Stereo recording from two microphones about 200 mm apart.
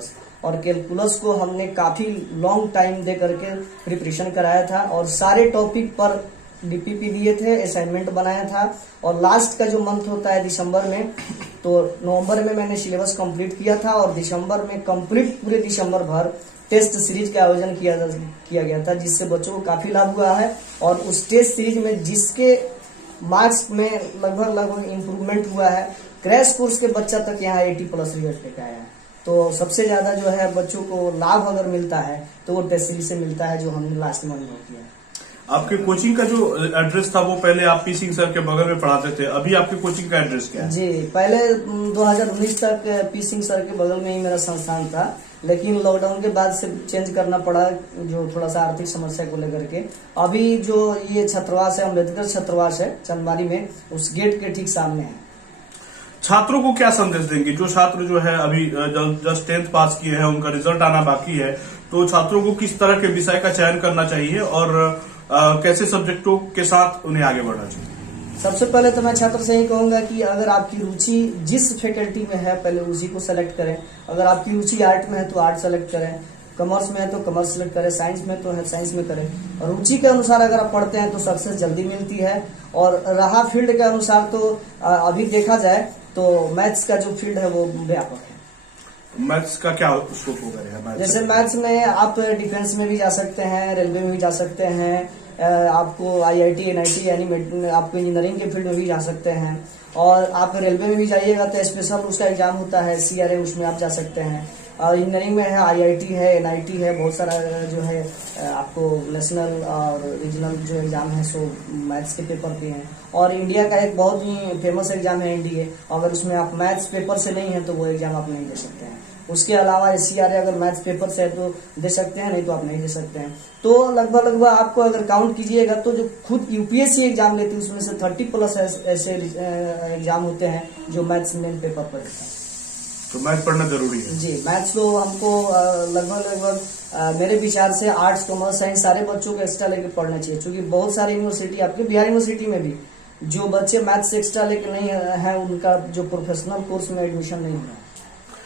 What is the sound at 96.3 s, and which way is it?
A man's voice, 20° left (ahead or behind).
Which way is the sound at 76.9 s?
20° left (ahead or behind).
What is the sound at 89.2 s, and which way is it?
A man's voice, 15° right (ahead or behind).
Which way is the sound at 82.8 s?
20° left (ahead or behind).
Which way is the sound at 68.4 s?
20° left (ahead or behind).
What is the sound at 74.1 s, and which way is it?
Speech, 20° left (ahead or behind).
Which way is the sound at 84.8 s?
20° left (ahead or behind).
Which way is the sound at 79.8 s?
20° left (ahead or behind).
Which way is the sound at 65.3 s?
15° right (ahead or behind).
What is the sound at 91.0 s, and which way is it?
A man's voice, 20° left (ahead or behind).